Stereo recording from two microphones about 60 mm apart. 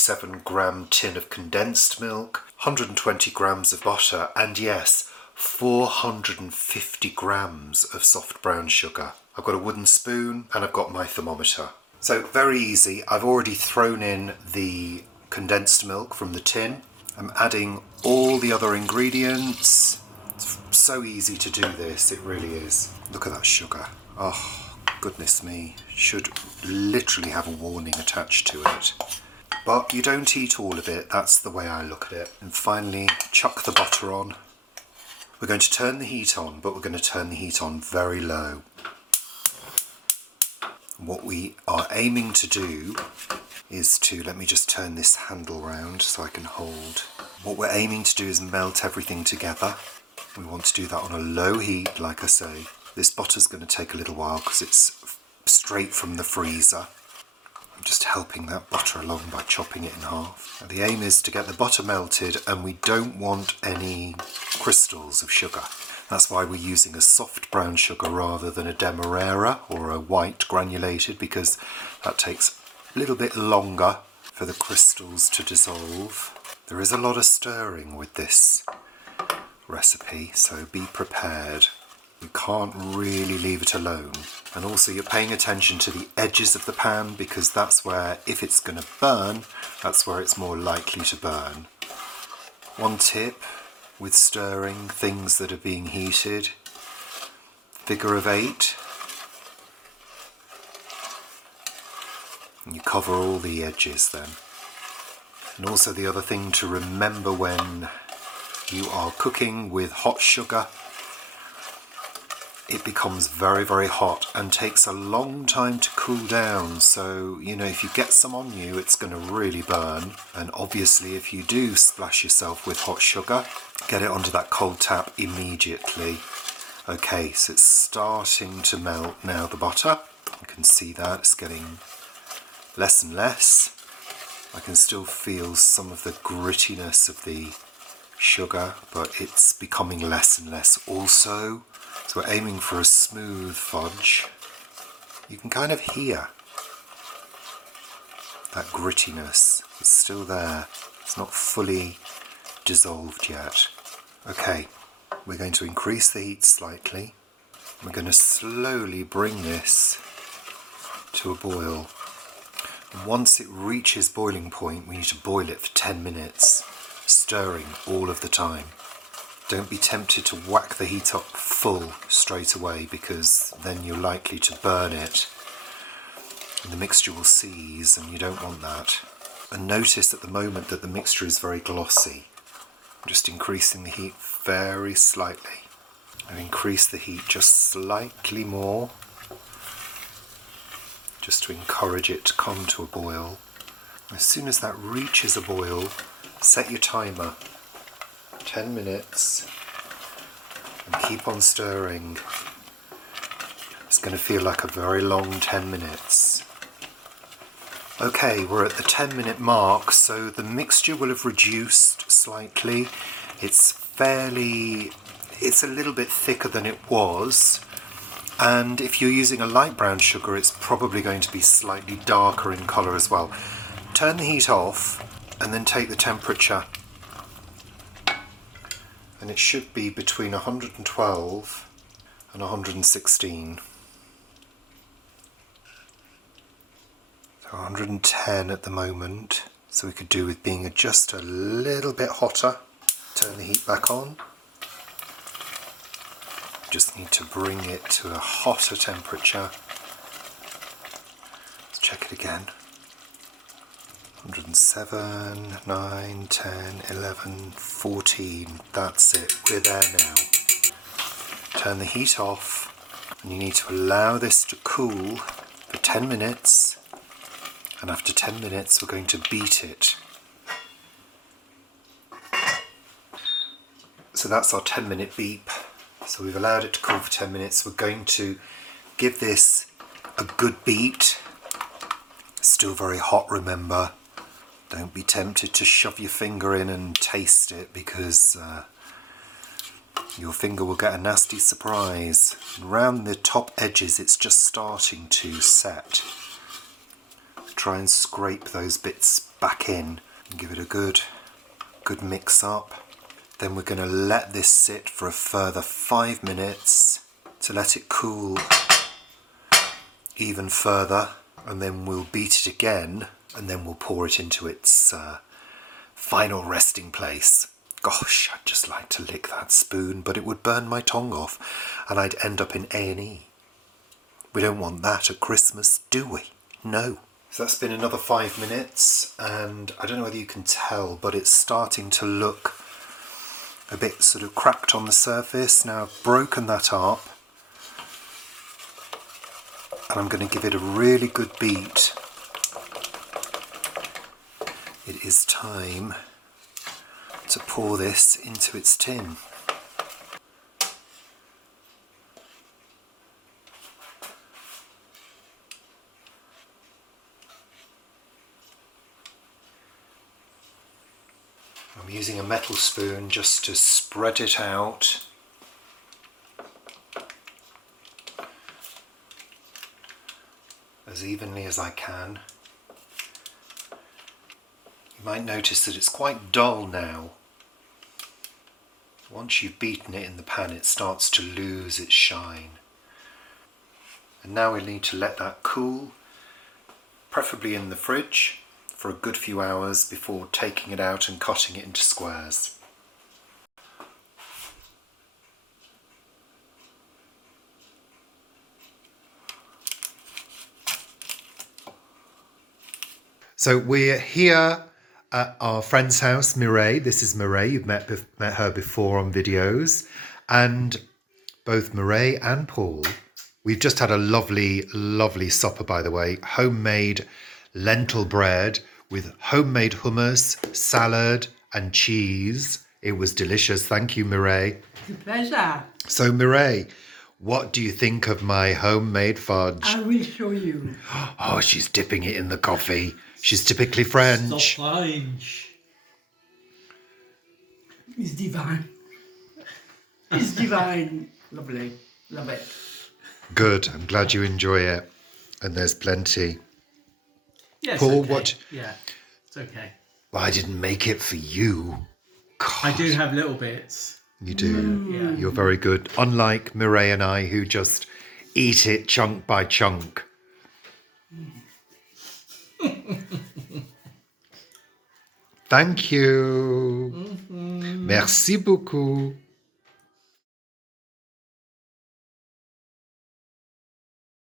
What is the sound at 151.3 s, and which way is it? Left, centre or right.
Speech, right.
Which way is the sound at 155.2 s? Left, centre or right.
Right.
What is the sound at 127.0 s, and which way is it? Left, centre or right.
Speech, right.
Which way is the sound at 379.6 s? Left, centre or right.
Centre.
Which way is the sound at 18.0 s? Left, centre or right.
Centre.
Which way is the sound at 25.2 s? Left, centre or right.
Right.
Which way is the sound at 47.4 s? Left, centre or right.
Right.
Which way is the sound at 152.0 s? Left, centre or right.
Centre.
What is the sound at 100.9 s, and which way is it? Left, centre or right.
Ratchet, centre.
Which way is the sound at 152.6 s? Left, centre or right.
Right.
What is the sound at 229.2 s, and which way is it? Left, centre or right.
Speech, right.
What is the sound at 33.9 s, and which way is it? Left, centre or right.
Speech, right.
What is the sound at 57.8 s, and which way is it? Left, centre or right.
Speech, right.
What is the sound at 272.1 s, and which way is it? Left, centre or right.
Cutlery, centre.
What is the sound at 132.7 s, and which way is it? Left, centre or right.
Speech, right.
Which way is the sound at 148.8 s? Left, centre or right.
Right.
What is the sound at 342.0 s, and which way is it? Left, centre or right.
Cutlery, centre.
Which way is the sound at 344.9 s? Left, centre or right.
Right.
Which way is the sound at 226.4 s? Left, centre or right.
Right.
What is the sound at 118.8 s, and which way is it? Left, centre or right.
Speech, right.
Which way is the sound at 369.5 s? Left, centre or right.
Centre.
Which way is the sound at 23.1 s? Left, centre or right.
Right.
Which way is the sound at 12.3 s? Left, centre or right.
Right.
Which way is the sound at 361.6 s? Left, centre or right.
Centre.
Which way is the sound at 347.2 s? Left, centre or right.
Right.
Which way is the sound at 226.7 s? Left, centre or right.
Centre.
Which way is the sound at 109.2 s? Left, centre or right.
Right.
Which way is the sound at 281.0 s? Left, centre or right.
Right.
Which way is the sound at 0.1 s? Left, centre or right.
Centre.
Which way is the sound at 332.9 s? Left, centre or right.
Right.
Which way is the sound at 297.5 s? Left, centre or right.
Right.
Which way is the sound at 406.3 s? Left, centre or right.
Left.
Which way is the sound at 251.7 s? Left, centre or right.
Right.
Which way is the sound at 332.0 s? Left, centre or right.
Right.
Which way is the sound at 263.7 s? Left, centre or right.
Right.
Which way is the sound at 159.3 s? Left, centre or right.
Centre.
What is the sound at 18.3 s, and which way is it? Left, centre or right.
Speech, right.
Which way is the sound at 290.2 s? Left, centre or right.
Right.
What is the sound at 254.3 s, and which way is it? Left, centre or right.
Speech, right.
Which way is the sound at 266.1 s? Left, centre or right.
Right.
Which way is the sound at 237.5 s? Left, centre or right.
Right.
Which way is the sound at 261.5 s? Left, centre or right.
Right.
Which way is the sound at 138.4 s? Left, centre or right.
Right.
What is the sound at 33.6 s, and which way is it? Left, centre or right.
Stir, centre.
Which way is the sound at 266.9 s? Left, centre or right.
Centre.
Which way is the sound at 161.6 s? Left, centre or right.
Right.